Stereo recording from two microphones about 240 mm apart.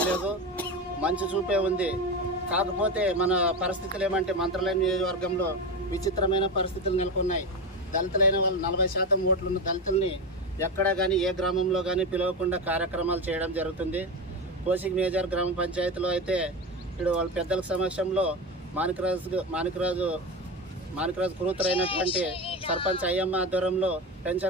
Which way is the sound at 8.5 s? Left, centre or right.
Left.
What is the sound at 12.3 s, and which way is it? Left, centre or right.
Speech, centre.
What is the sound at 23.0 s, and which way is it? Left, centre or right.
Speech, centre.